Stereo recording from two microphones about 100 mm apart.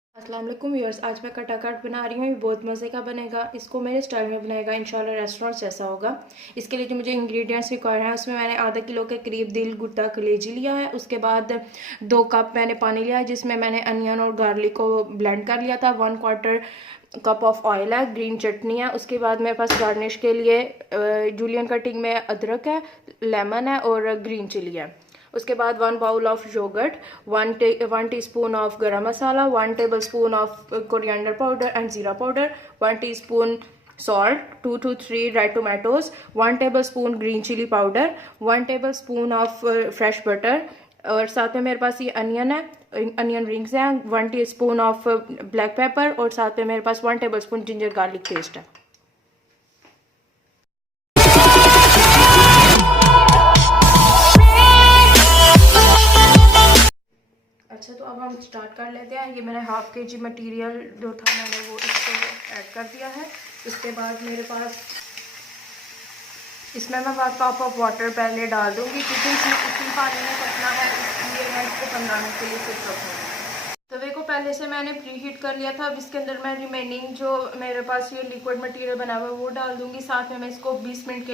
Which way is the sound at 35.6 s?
30° right (ahead or behind).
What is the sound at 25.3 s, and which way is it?
Speech, centre (ahead or behind).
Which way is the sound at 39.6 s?
30° right (ahead or behind).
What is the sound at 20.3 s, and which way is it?
Speech, centre (ahead or behind).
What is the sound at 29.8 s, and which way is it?
Speech, 35° right (ahead or behind).